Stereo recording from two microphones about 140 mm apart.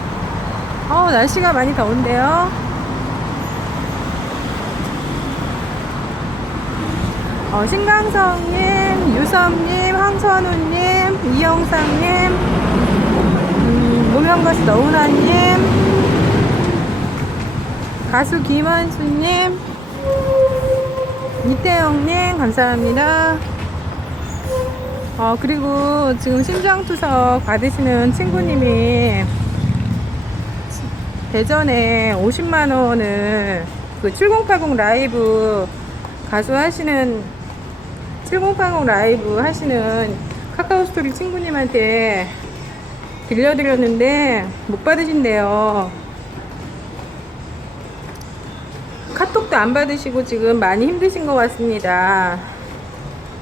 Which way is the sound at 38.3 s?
15° right (ahead or behind).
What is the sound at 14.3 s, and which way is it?
Speech, 20° right (ahead or behind).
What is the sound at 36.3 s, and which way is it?
A woman's voice, 10° right (ahead or behind).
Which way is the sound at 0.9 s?
25° right (ahead or behind).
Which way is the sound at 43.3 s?
10° right (ahead or behind).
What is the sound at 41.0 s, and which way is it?
A woman's voice, 20° right (ahead or behind).